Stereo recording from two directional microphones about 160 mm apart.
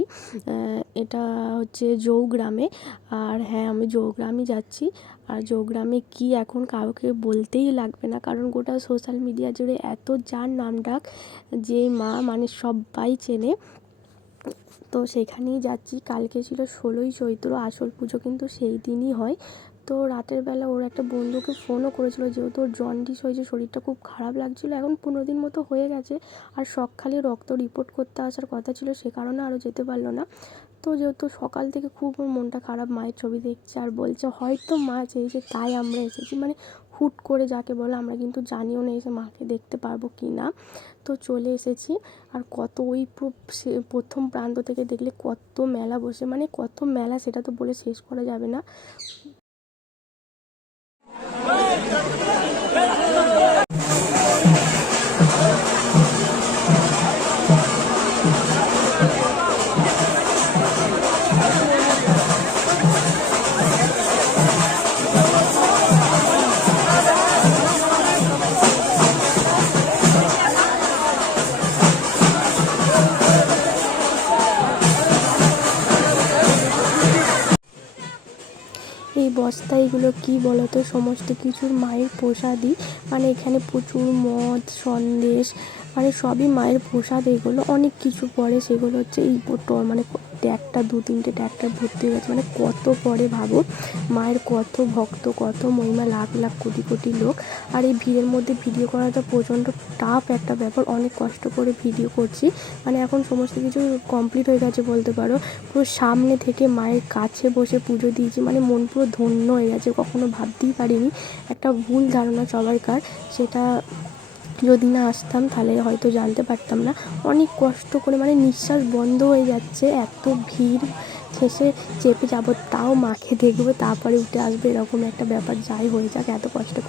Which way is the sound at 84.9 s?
20° left (ahead or behind).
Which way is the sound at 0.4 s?
35° left (ahead or behind).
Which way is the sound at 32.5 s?
30° left (ahead or behind).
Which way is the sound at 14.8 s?
35° left (ahead or behind).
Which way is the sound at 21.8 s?
30° left (ahead or behind).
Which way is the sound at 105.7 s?
25° left (ahead or behind).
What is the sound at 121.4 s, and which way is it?
Speech, 25° left (ahead or behind).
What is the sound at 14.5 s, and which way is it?
Speech, 15° left (ahead or behind).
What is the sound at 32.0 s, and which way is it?
Speech, 15° left (ahead or behind).